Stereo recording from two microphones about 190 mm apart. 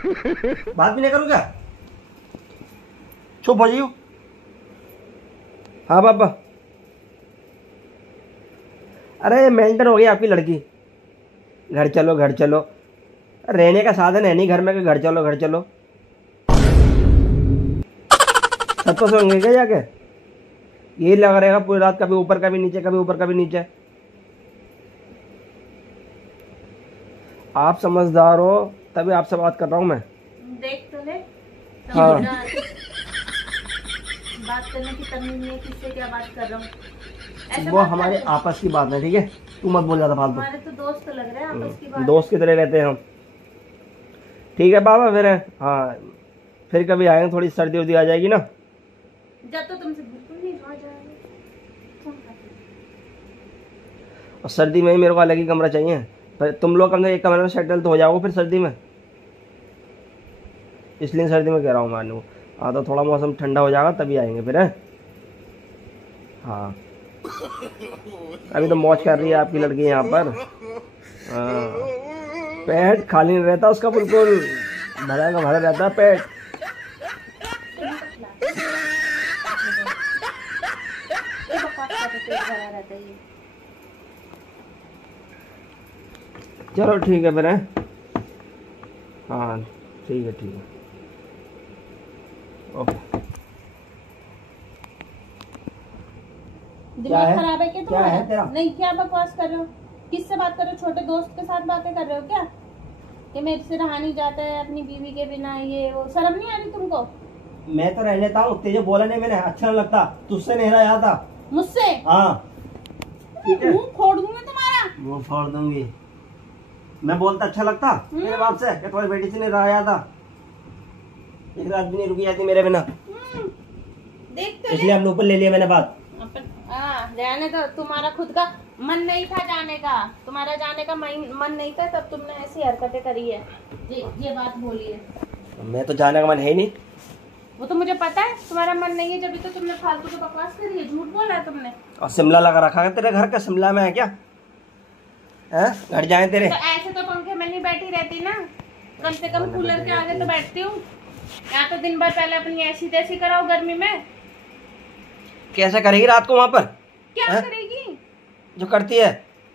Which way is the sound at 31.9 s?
Centre (ahead or behind).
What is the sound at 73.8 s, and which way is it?
Chuckle, centre (ahead or behind).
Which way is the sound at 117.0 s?
20° right (ahead or behind).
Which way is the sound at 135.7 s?
25° right (ahead or behind).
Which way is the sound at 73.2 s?
5° left (ahead or behind).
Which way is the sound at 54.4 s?
Centre (ahead or behind).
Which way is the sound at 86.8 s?
Centre (ahead or behind).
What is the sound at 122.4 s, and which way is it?
A woman's voice, 10° right (ahead or behind).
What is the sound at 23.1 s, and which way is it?
Speech, centre (ahead or behind).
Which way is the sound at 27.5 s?
Centre (ahead or behind).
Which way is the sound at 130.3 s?
5° right (ahead or behind).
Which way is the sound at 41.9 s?
5° left (ahead or behind).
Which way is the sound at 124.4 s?
40° right (ahead or behind).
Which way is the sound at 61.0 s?
Centre (ahead or behind).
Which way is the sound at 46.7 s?
5° left (ahead or behind).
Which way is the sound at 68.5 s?
Centre (ahead or behind).